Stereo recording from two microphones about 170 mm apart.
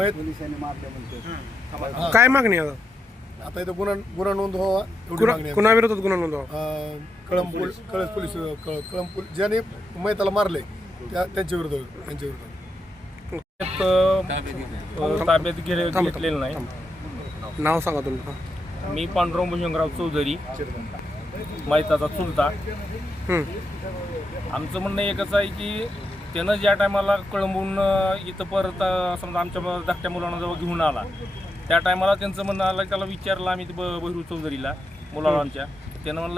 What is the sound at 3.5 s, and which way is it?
Speech, centre (ahead or behind).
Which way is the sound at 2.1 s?
15° right (ahead or behind).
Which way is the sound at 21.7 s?
Centre (ahead or behind).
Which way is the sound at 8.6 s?
Centre (ahead or behind).